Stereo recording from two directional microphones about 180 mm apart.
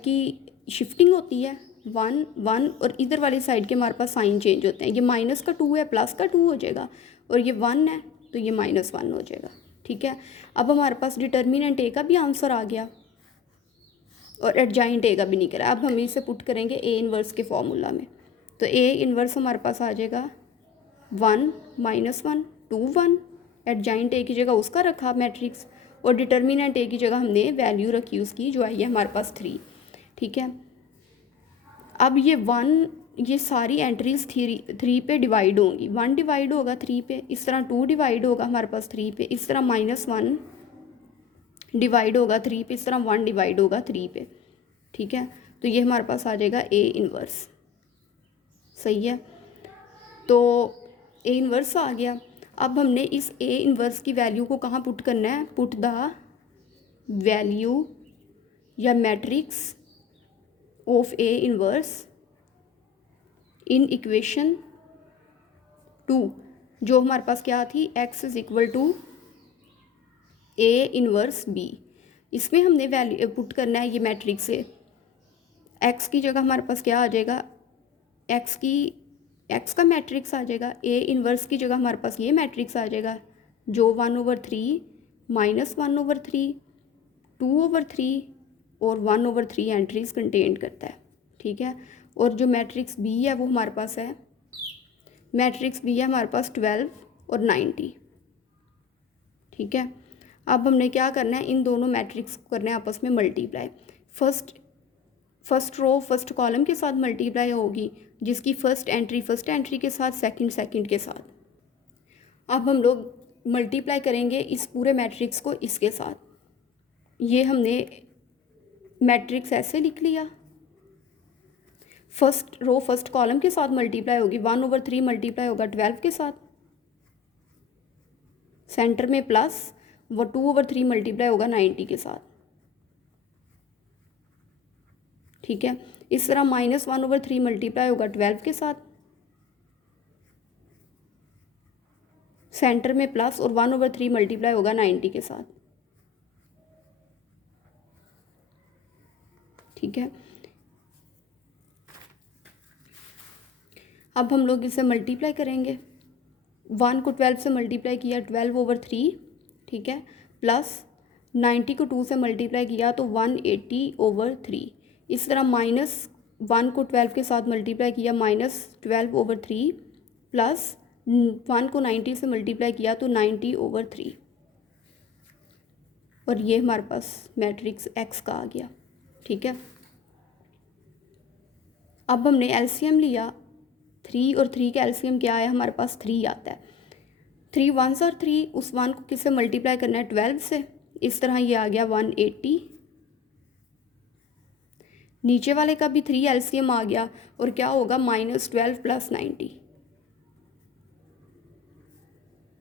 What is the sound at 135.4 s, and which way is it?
A woman's voice, 35° left (ahead or behind).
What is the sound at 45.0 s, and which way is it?
A woman's voice, 40° left (ahead or behind).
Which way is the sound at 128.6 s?
35° left (ahead or behind).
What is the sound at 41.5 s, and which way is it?
A woman's voice, 40° left (ahead or behind).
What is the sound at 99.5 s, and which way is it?
A woman's voice, 45° left (ahead or behind).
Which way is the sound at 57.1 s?
40° left (ahead or behind).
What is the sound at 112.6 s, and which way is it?
A woman's voice, 35° left (ahead or behind).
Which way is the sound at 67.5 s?
40° left (ahead or behind).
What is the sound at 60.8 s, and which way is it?
A woman's voice, 40° left (ahead or behind).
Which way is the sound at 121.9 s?
35° left (ahead or behind).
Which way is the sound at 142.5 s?
40° left (ahead or behind).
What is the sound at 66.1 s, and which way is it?
A woman's voice, 40° left (ahead or behind).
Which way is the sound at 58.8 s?
40° left (ahead or behind).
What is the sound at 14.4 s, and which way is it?
Speech, 35° left (ahead or behind).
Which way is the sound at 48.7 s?
40° left (ahead or behind).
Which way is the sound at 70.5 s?
40° left (ahead or behind).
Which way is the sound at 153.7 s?
35° left (ahead or behind).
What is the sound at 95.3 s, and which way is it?
A woman's voice, 40° left (ahead or behind).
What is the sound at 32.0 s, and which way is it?
A woman's voice, 40° left (ahead or behind).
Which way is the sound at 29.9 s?
40° left (ahead or behind).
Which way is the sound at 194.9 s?
40° left (ahead or behind).